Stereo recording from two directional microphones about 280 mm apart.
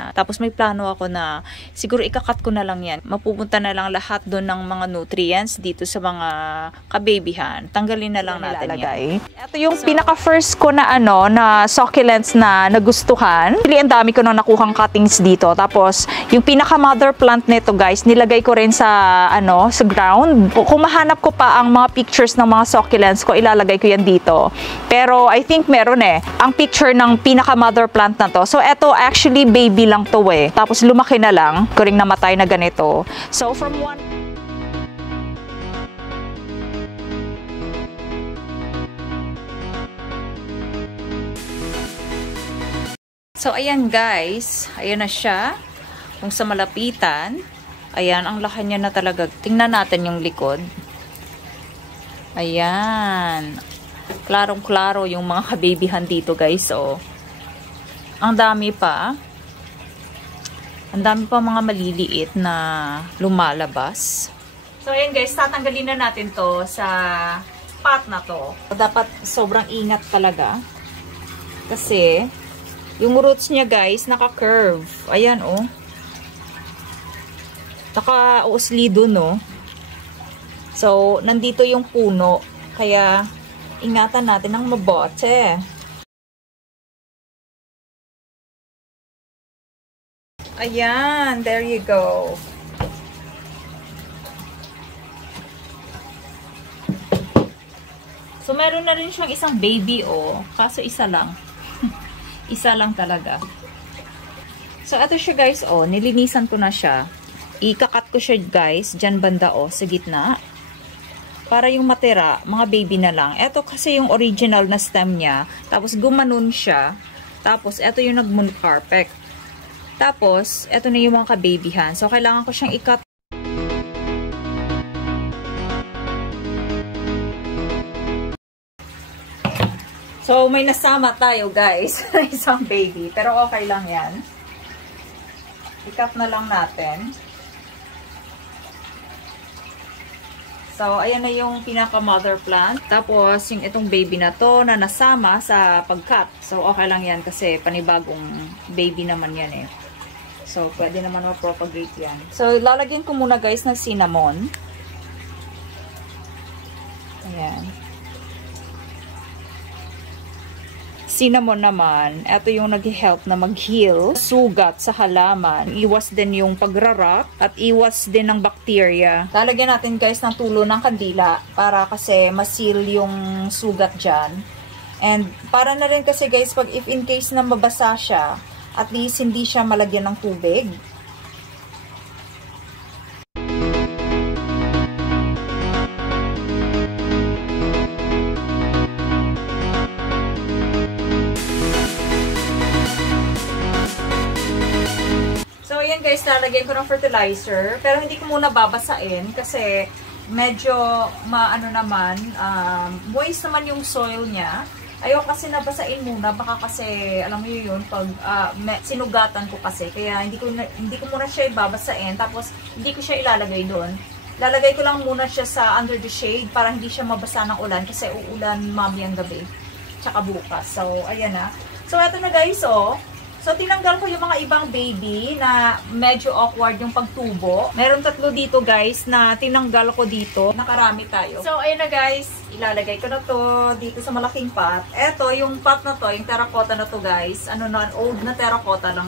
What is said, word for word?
Tapos may plano ako na siguro ikakat ko na lang yan. Mapupunta na lang lahat doon ng mga nutrients dito sa mga kababyhan. Tanggalin na lang natin yan. Ito yung so, pinaka first ko na ano na succulents na nagustuhan. Pili ang dami ko na nakuhang cuttings dito. Tapos yung pinaka mother plant nito guys, nilagay ko rin sa ano sa ground. Kung mahanap ko pa ang mga pictures ng mga succulents ko, ilalagay ko yan dito. Pero I think meron eh. Ang picture ng pinaka mother plant na to. So ito actually baby lang to eh. Tapos lumaki na lang, kuring namatay na ganito. So from one So ayan guys, ayan na siya. Kung sa malapitan, ayan ang laki niya na talaga. Tingnan natin yung likod. Ayan. Klarong-klaro yung mga kababyhan dito guys. So ang dami pa. Ang dami pa mga maliliit na lumalabas. So, ayan guys, tatanggalin na natin to sa pot na to. Dapat sobrang ingat talaga. Kasi, yung roots niya guys, naka-curve. Ayan, oh. Naka-usli dun, oh. So, nandito yung puno. Kaya, ingatan natin ng mabote. Ayan, there you go. So, meron na rin siyang isang baby, oh. Kaso isa lang. Isa lang talaga. So, ito siya, guys, oh. Nilinisan ko na siya. Ikakat ko siya, guys, dyan banda, oh, sa gitna. Para yung matira, mga baby na lang. Ito kasi yung original na stem niya. Tapos, gumanon siya. Tapos, ito yung nag-moon carpet. Tapos, eto na yung mga kababyhan. So, kailangan ko siyang i-cut. So, may nasama tayo, guys. Isang baby. Pero okay lang yan. I-cut na lang natin. So, ayan na yung pinaka-mother plant. Tapos, yung itong baby na to na nasama sa pag-cut. So, okay lang yan kasi panibagong baby naman yan eh. So, pwede naman ma-propagate yan. So, lalagyan ko muna guys ng cinnamon. Ayan. Cinnamon naman, ito yung nag-help na mag-heal sugat sa halaman. Iwas din yung pagrarot at iwas din ng bacteria. Lalagyan natin guys ng tulo ng kandila para kasi ma-seal yung sugat dyan. And para na rin kasi guys, pag if in case na mabasa siya, at least hindi siya malagyan ng tubig. So, ayan guys, lalagyan ko ng fertilizer. Pero hindi ko muna babasain kasi medyo maano naman, um, moist naman yung soil niya. Ayoko kasi nabasain muna, baka kasi, alam mo yun, pag uh, sinugatan ko kasi, kaya hindi ko, hindi ko muna siya ibabasain, tapos hindi ko siya ilalagay doon. Lalagay ko lang muna siya sa under the shade para hindi siya mabasa ng ulan kasi uulan mamayang gabi, tsaka bukas. So, ayan na. So, eto na guys, oh. So, tinanggal ko yung mga ibang baby na medyo awkward yung pagtubo. Meron tatlo dito guys na tinanggal ko dito. Nakarami tayo. So, ayun na guys. Ilalagay ko na to dito sa malaking pot. Eto, yung pot na to, yung terracotta na to guys. Ano na, old na terracotta lang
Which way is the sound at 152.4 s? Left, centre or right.
Centre.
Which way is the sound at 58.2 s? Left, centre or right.
Centre.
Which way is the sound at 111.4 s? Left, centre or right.
Left.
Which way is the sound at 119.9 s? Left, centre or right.
Left.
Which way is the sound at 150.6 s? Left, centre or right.
Left.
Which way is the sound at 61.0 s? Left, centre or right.
Centre.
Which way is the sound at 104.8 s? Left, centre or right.
Left.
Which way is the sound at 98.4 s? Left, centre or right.
Centre.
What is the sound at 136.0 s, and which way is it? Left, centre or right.
A woman's voice, centre.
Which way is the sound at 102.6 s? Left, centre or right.
Left.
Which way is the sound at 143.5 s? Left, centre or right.
Left.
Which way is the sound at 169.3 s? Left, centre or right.
Centre.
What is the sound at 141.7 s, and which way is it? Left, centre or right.
Speech, left.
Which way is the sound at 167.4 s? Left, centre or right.
Right.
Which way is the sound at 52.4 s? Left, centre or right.
Centre.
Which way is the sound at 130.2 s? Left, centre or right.
Left.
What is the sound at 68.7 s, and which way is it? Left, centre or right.
A woman's voice, centre.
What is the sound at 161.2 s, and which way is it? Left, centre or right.
Speech, right.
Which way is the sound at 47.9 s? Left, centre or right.
Centre.